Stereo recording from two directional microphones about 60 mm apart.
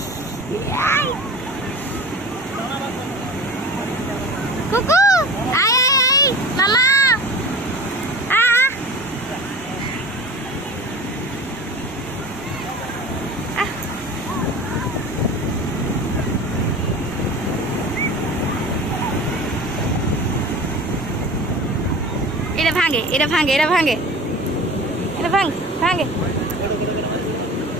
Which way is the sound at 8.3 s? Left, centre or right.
Left.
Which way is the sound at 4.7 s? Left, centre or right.
Left.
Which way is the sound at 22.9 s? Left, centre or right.
Centre.